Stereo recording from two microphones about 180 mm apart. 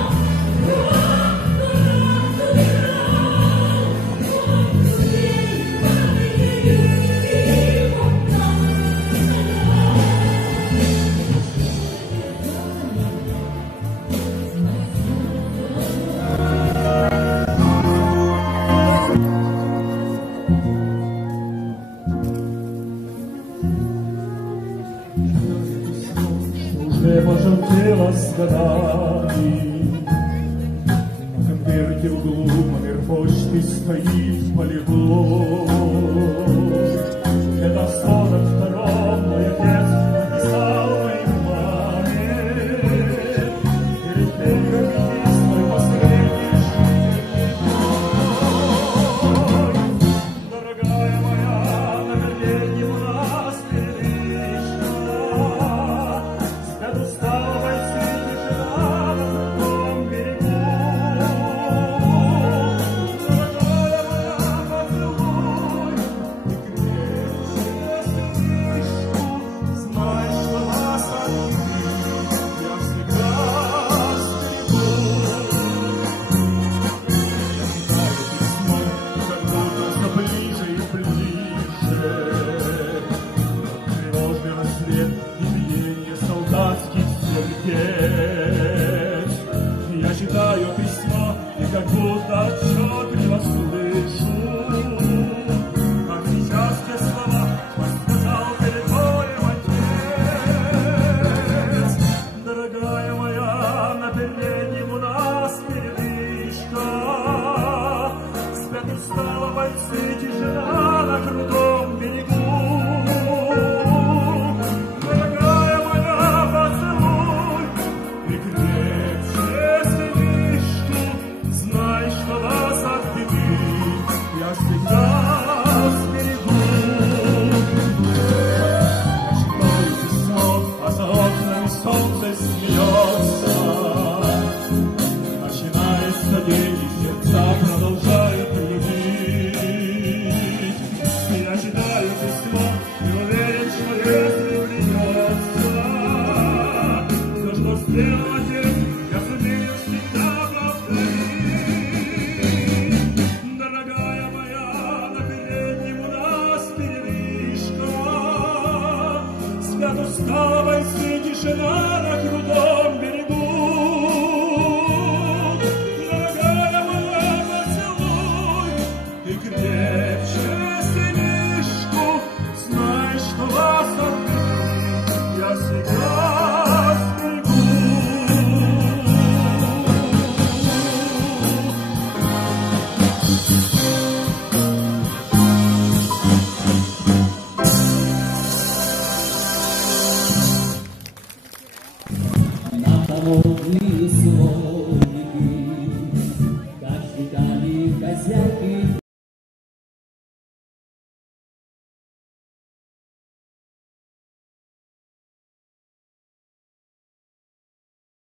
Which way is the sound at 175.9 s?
20° right (ahead or behind).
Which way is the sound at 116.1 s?
10° right (ahead or behind).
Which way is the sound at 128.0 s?
20° right (ahead or behind).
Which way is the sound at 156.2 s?
60° right (ahead or behind).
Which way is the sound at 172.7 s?
25° right (ahead or behind).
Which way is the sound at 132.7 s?
25° right (ahead or behind).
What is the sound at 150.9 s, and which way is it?
Music, 60° right (ahead or behind).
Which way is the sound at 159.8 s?
50° right (ahead or behind).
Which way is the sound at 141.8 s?
45° right (ahead or behind).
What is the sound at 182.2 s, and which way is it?
Music, 10° right (ahead or behind).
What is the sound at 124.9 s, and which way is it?
Music, 15° right (ahead or behind).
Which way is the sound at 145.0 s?
55° right (ahead or behind).